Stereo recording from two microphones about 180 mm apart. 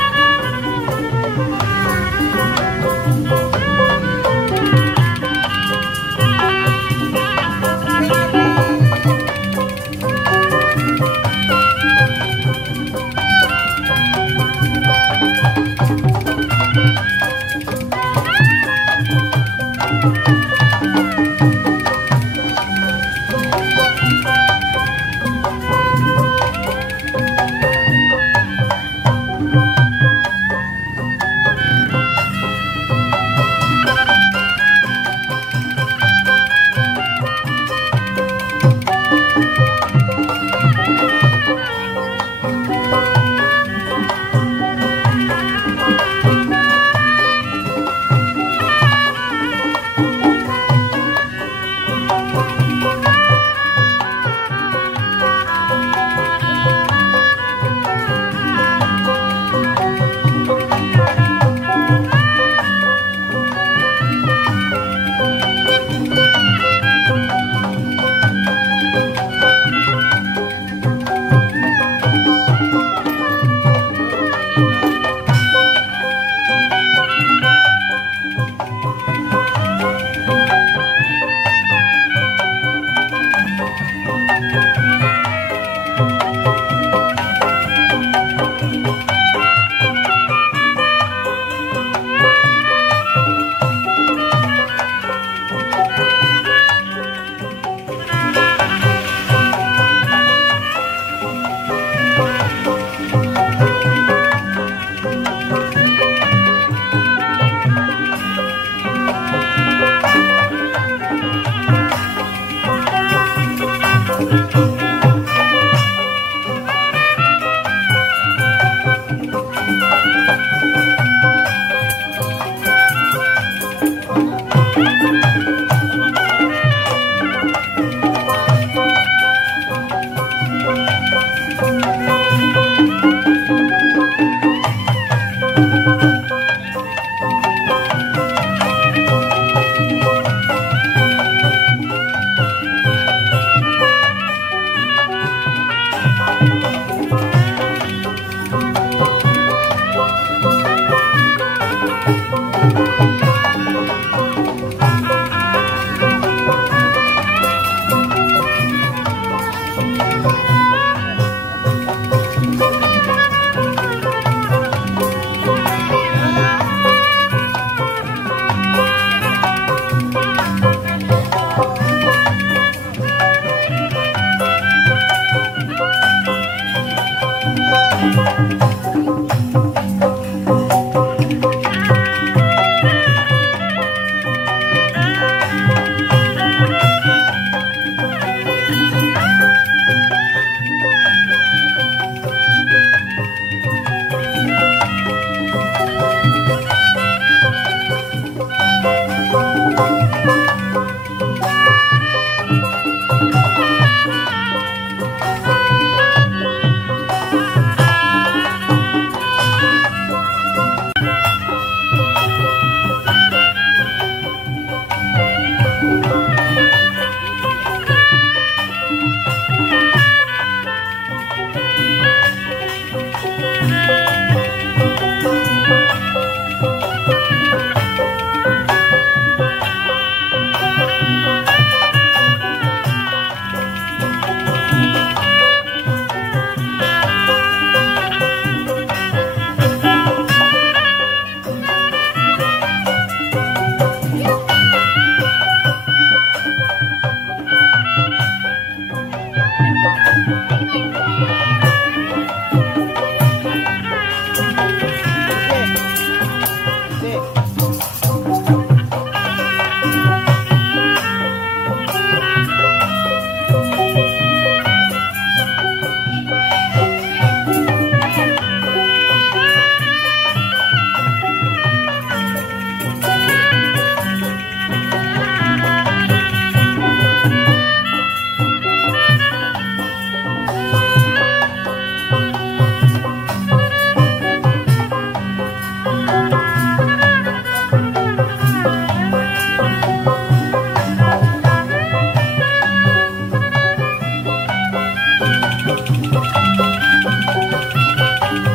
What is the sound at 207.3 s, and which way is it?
Music, centre (ahead or behind).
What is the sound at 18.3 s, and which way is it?
Music, 5° left (ahead or behind).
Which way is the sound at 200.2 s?
Centre (ahead or behind).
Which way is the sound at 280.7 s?
5° left (ahead or behind).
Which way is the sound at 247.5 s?
10° right (ahead or behind).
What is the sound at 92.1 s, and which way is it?
Music, 5° left (ahead or behind).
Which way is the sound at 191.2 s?
5° right (ahead or behind).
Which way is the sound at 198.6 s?
5° left (ahead or behind).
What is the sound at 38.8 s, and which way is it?
Music, 5° left (ahead or behind).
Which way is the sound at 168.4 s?
10° left (ahead or behind).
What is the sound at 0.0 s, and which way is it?
Music, 5° left (ahead or behind).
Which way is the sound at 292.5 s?
5° left (ahead or behind).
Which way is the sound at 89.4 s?
5° left (ahead or behind).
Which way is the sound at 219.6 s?
Centre (ahead or behind).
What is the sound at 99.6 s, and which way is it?
Music, 10° left (ahead or behind).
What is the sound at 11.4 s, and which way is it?
Music, 5° left (ahead or behind).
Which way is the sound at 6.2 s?
5° left (ahead or behind).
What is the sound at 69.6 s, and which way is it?
Music, 10° left (ahead or behind).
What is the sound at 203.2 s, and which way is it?
Music, 5° left (ahead or behind).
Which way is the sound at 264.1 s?
5° right (ahead or behind).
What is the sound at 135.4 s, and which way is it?
Music, 10° right (ahead or behind).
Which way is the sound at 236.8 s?
Centre (ahead or behind).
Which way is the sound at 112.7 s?
5° right (ahead or behind).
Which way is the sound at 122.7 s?
Centre (ahead or behind).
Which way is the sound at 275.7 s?
Centre (ahead or behind).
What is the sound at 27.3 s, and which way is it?
Music, 10° left (ahead or behind).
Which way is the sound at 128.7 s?
Centre (ahead or behind).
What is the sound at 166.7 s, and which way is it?
Music, 10° left (ahead or behind).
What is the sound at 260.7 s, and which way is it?
Music, 5° right (ahead or behind).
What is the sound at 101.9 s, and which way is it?
Music, centre (ahead or behind).